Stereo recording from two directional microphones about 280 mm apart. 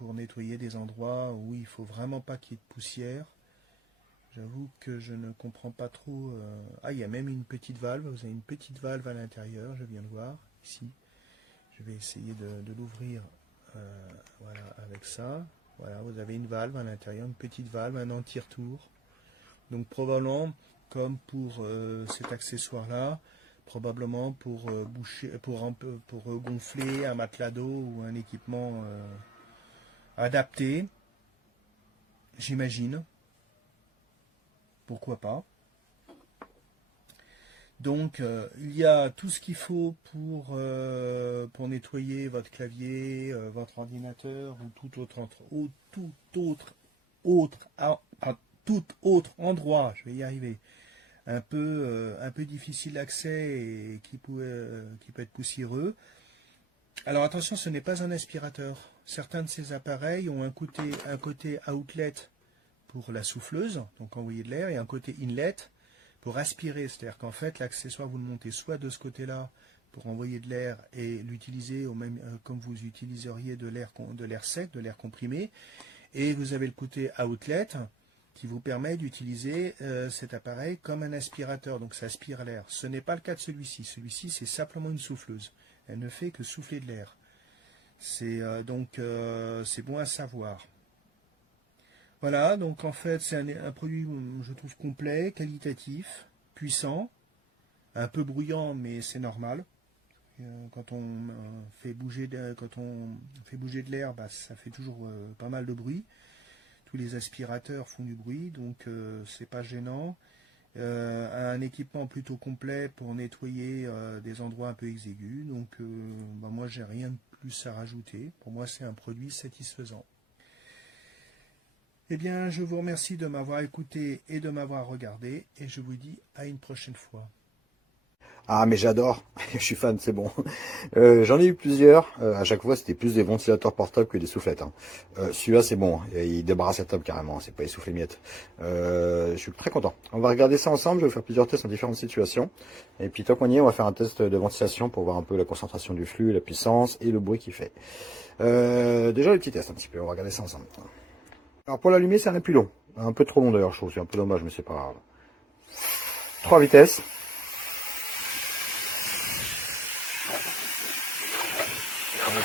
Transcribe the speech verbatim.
pour nettoyer des endroits où il faut vraiment pas qu'il y ait de poussière. J'avoue que je ne comprends pas trop. Euh... Ah, il y a même une petite valve. Vous avez une petite valve à l'intérieur, je viens de voir ici. Je vais essayer de, de l'ouvrir euh, voilà, avec ça. Voilà, vous avez une valve à l'intérieur, une petite valve, un anti-retour. Donc probablement, comme pour euh, cet accessoire-là, probablement pour euh, boucher, pour un peu, pour euh, gonfler un matelas d'eau ou un équipement euh, adapté, j'imagine. Pourquoi pas. Donc euh, il y a tout ce qu'il faut pour, euh, pour nettoyer votre clavier, euh, votre ordinateur ou tout autre, ou tout autre, autre à, à tout autre endroit, je vais y arriver, un peu, euh, un peu difficile d'accès et qui, pouvait, euh, qui peut être poussiéreux. Alors attention, ce n'est pas un aspirateur. Certains de ces appareils ont un côté, un côté outlet pour la souffleuse, donc envoyer de l'air, et un côté inlet pour aspirer. C'est-à-dire qu'en fait, l'accessoire, vous le montez soit de ce côté-là pour envoyer de l'air et l'utiliser au même euh, comme vous utiliseriez de l'air de l'air sec, de l'air comprimé, et vous avez le côté outlet qui vous permet d'utiliser euh, cet appareil comme un aspirateur, donc ça aspire l'air. Ce n'est pas le cas de celui-ci. Celui-ci, c'est simplement une souffleuse. Elle ne fait que souffler de l'air. C'est euh, donc euh, c'est bon à savoir. Voilà, donc en fait c'est un, un produit, je trouve, complet, qualitatif, puissant, un peu bruyant, mais c'est normal. Euh, quand on euh, fait bouger de, quand on fait bouger de l'air, bah, ça fait toujours euh, pas mal de bruit. Tous les aspirateurs font du bruit, donc euh, c'est pas gênant. Euh, un équipement plutôt complet pour nettoyer euh, des endroits un peu exigus. Donc euh, bah, moi j'ai rien de plus à rajouter. Pour moi c'est un produit satisfaisant. Eh bien, je vous remercie de m'avoir écouté et de m'avoir regardé, et je vous dis à une prochaine fois. Ah, mais j'adore, je suis fan, c'est bon. Euh, J'en ai eu plusieurs, euh, à chaque fois c'était plus des ventilateurs portables que des soufflettes. Hein. Euh, Celui-là c'est bon, il débarrasse la table carrément, c'est pas les soufflets miettes. Euh, je suis très content. On va regarder ça ensemble, je vais faire plusieurs tests en différentes situations. Et puis tant qu'on y est, on va faire un test de ventilation pour voir un peu la concentration du flux, la puissance et le bruit qu'il fait. Euh, déjà les petits tests un petit peu, on va regarder ça ensemble. Alors pour l'allumer, c'est un peu plus long. Un peu trop long d'ailleurs, je trouve. C'est un peu dommage, mais c'est pas grave. Trois vitesses.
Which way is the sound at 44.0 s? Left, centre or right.
Centre.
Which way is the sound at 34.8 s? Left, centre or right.
Right.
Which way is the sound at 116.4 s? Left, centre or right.
Right.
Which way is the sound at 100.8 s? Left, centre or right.
Right.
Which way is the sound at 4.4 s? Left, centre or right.
Right.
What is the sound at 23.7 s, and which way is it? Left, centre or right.
Speech, right.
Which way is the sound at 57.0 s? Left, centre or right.
Right.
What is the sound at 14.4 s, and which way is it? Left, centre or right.
Speech, right.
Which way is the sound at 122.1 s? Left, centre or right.
Right.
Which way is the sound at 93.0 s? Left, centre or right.
Right.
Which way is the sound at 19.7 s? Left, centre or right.
Right.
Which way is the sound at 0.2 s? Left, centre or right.
Right.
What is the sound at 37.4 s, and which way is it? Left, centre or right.
Speech, right.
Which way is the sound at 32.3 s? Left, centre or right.
Right.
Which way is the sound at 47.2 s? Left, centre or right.
Right.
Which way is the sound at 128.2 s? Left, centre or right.
Centre.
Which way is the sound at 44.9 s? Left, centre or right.
Right.